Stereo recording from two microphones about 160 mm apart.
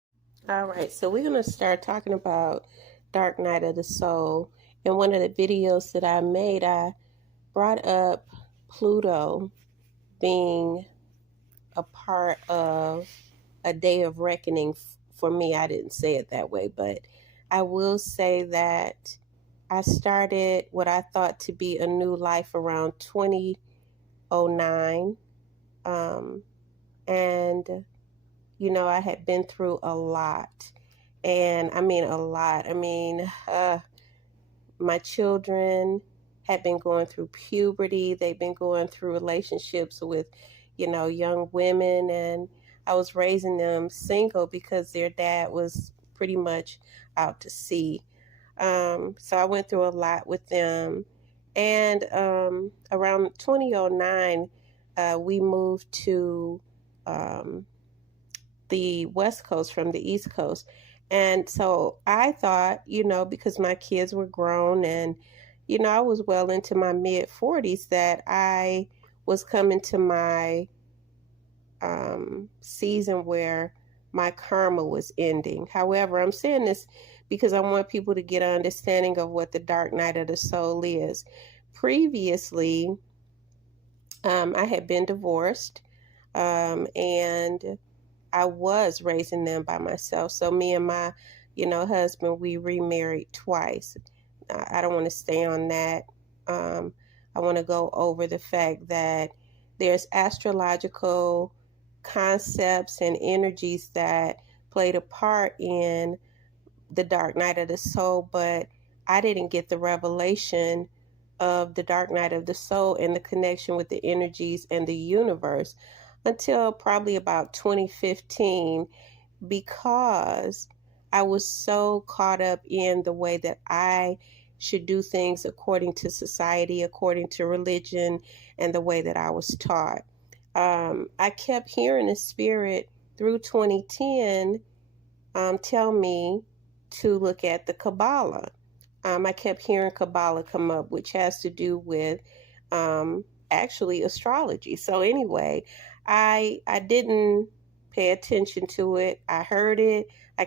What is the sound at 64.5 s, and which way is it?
Speech, 40° right (ahead or behind).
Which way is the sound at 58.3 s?
40° right (ahead or behind).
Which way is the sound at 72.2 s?
30° right (ahead or behind).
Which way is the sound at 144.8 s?
25° right (ahead or behind).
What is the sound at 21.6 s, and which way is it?
Speech, 40° right (ahead or behind).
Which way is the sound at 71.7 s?
40° right (ahead or behind).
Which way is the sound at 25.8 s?
40° right (ahead or behind).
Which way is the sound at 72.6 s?
40° right (ahead or behind).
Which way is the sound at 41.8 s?
35° right (ahead or behind).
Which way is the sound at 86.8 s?
40° right (ahead or behind).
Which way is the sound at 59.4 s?
40° right (ahead or behind).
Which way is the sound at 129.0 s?
45° right (ahead or behind).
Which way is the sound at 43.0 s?
40° right (ahead or behind).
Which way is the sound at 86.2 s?
40° right (ahead or behind).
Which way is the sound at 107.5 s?
40° right (ahead or behind).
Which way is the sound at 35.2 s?
35° right (ahead or behind).